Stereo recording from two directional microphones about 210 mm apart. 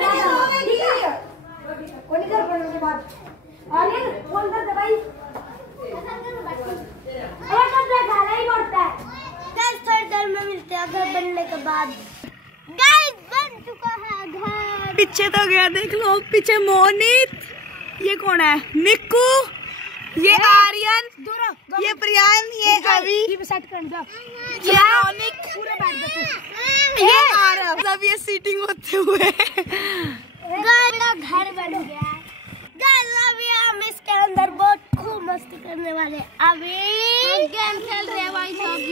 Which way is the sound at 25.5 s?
60° right (ahead or behind).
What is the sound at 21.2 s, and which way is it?
Speech, 40° left (ahead or behind).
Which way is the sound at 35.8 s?
25° right (ahead or behind).